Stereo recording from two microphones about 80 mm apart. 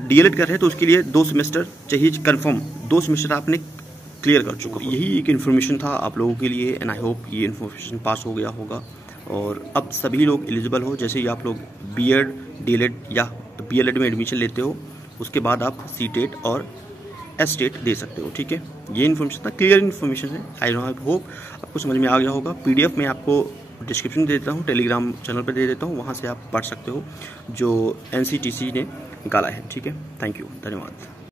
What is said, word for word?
DElEd कर रहे हैं तो उसके लिए दो सेमेस्टर चाहिए कंफर्म, दो सेमेस्टर आपने क्लियर कर चुका। यही एक इन्फॉर्मेशन था आप लोगों के लिए एंड आई होप ये इन्फॉर्मेशन पास हो गया होगा और अब सभी लोग एलिजिबल हो। जैसे ही आप लोग बीएड डीएलएड या बीएलएड में एडमिशन लेते हो उसके बाद आप सीटेट और एसटेट दे सकते हो। ठीक है, ये इन्फॉर्मेशन था, क्लियर इन्फॉर्मेशन है। आई होप आपको समझ में आ गया होगा। पीडीएफ में आपको डिस्क्रिप्शन दे देता हूँ, टेलीग्राम चैनल पर दे देता हूँ, वहाँ से आप पढ़ सकते हो जो एनसीटीसी ने निकाला है। ठीक है, थैंक यू, धन्यवाद।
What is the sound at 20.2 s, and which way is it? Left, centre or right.
Speech, left.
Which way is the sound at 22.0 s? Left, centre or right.
Left.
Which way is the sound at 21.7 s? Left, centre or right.
Left.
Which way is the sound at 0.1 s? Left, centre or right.
Left.